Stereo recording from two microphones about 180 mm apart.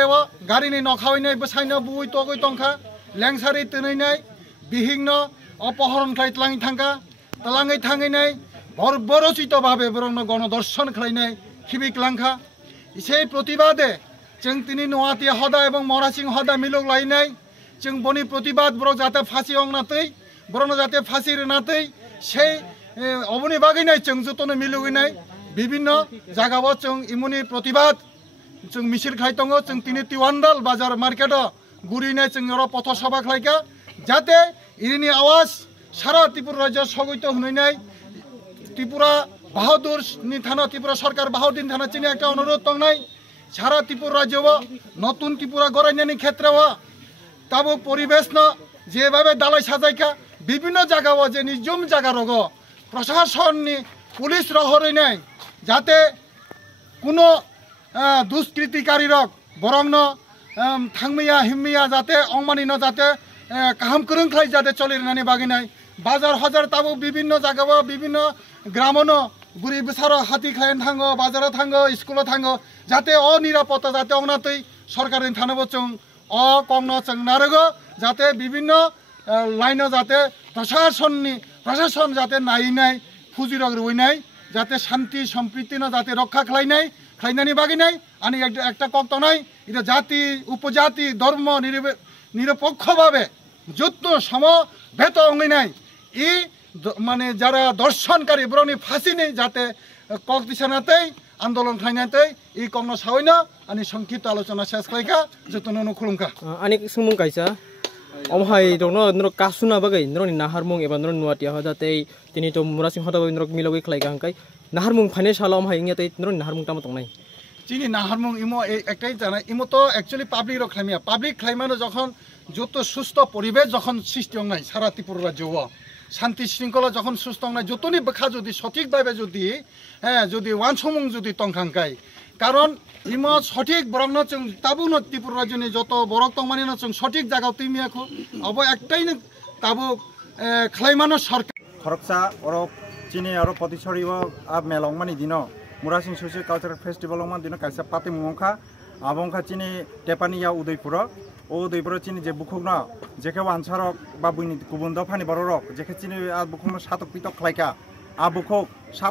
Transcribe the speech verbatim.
गाड़ी नि नखावैनाय बसायनो बुई तगै तंखा लेंसारि तनैनाय बिहिंनो अपहरण खालाय तलाङि थांगा तलाङै थाङैनाय बरबरचित भावे बरंनो गणदर्शन खालायनाय खिबिक लांखा इसे प्रतिबादे जों तिनि नवाति हदा एवं मरासिं हदा मिलुक लायनाय जों बनि प्रतिबाद बर जाते फासि अंनातै बरनो जाते फासि रनातै से अबनि बागैनाय जों जतनो मिलुगैनाय विभिन्न जागाव जों इमुनि प्रतिबाद जों मिছিল खायतंगो जों तिनि तिवानदाल बाजार मार्केट गुरिनाय जों र पथसभा खायका जाते इनि आवाज सारा त्रिपुरा राज्य सगैत हुनैनाय त्रिपुरा बाहादुर नि थाना त्रिपुरा सरकार बाहादुर थाना चिनि एक अनुरोध तंनाय सारा त्रिपुरा राज्य नतुन त्रिपुरा गरायनायनि क्षेत्रव ताबो परिवेश न जेभाबे दालाय साजायका विभिन्न जागाव जे निजुम जागा रग प्रशासननि पुलिस रहरैनाय जाते कुनो दुष्कृतिकारी रक बरंन थांमिया हिमिया जाते अंमानि न जाते काहाम करंख्लाय जाते चलिरनानै बागिनाय बाजार हजार ताबो विभिन्न जागाव विभिन्न ग्रामनो गुरि बेसार हाती खायन थांगो बाजार थांगो स्कुल थांगो जाते अनिरापत्ता जाते अंनातै सरकारनि थानोबो जों अ कंनो जों नारगो जाते विभिन्न लाइन जाते प्रशासननि प्रशासन जाते नायनाय फुजिरग रुइनाय जाते शांति सम्प्रीति न जाते रक्षा खालायनाय खालायनायनि बागिनाय आनि एकटा कक्तनाय इटा जाति उपजाति धर्म निरपेक्ष भावे যত্ন सम भेत अंगैनाय इ माने जारा दर्शनकारी बरनि फासिनि जाते कक्तिसानातै आंदोलन खालायनातै इ कंनो सावैनो आनि संक्षिप्त आलोचना शेष खालायका जतनो खुलुमका आनि सुमुं कायसा अमहाय दनो नर कासुना बागै नरनि नाहारमुं एबा नर नुवाटिया हजाते तिनि तो मुरासिं हदा नर मिलगै खालायगा हंकाय नाहारमुं फाने साला अमहाय इंयातै नरनि नाहारमुं तामा तंनाय चिनि नाहारमुं इमो एकटाइ जानाय इमो तो एक्चुअली पाब्लिक र खालामिया पाब्लिक खालायमानो जखन যত সুস্থ পরিবেশ যখন সৃষ্টি হংনাই সারা ত্রিপুরা রাজ্য শান্তি শৃঙ্খলা যখন সুস্থ হংনাই যতনি বেখা যদি সঠিকভাবে যদি হ্যাঁ যদি ওয়ান সমং যদি তংখাংকাই কারণ ইম সঠিক বরং जों তাবুনো ত্রিপুরা রাজ্যনি যত বরক তংমানিনো जों সঠিক জায়গাও তিমিয়াখো অব একটাই তাবু খালাইমানো সরকার খরকসা অর চিনি আর পতিছড়িব আব মেলংমানি দিন মুরাসিং সোশিয়েল কালচারাল फेस्टिवल মান দিন কাইসা পাতি মুংখা আবংখা চিনি টেপানিয়া উদয়পুর ओ दैबर चिनी जे बुखुगना जेखे आनसारक बा बुइनि गुबुन दफानि बररक जेखे चिनी आ बुखुगना सातक पितक खालायका आ बुखुग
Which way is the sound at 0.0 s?
10° left (ahead or behind).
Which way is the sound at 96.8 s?
Centre (ahead or behind).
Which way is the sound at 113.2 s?
5° left (ahead or behind).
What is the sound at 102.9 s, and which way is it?
A man's voice, 15° left (ahead or behind).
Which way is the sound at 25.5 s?
10° left (ahead or behind).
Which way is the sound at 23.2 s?
5° left (ahead or behind).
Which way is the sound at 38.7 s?
5° left (ahead or behind).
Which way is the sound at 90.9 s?
10° left (ahead or behind).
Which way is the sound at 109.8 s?
10° left (ahead or behind).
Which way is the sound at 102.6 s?
5° left (ahead or behind).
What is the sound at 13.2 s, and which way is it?
A man's voice, 10° left (ahead or behind).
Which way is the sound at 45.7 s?
10° left (ahead or behind).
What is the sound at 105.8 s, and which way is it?
A man's voice, centre (ahead or behind).